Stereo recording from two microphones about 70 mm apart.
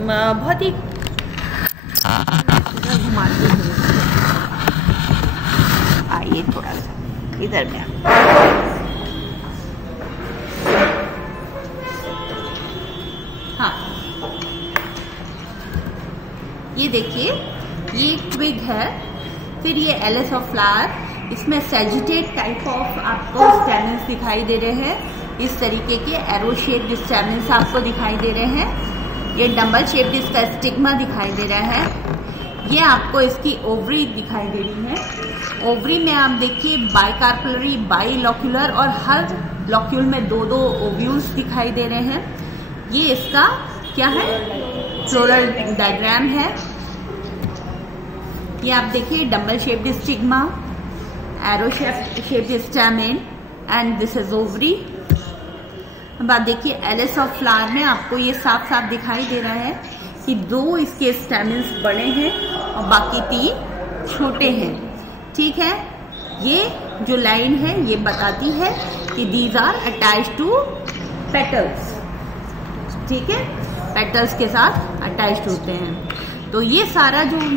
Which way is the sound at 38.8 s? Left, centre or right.
Right.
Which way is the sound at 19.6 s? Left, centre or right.
Right.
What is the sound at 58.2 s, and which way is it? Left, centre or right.
A woman's voice, right.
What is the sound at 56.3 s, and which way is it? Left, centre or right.
A man's voice, right.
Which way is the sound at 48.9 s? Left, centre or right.
Right.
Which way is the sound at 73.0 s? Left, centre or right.
Right.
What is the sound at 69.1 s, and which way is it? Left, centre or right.
A woman's voice, right.